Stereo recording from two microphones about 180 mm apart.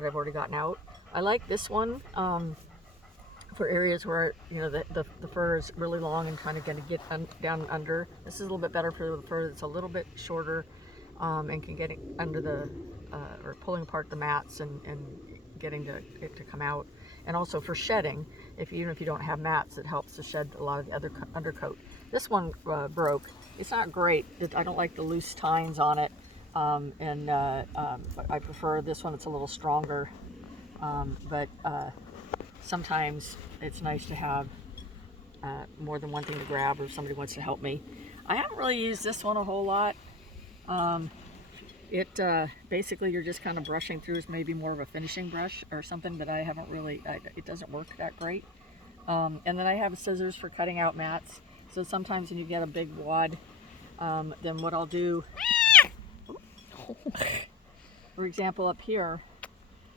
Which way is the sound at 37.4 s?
40° right (ahead or behind).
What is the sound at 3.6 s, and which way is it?
Speech, 25° right (ahead or behind).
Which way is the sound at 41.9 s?
55° right (ahead or behind).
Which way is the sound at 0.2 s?
20° right (ahead or behind).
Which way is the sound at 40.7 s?
40° right (ahead or behind).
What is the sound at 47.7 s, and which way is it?
Speech, 40° right (ahead or behind).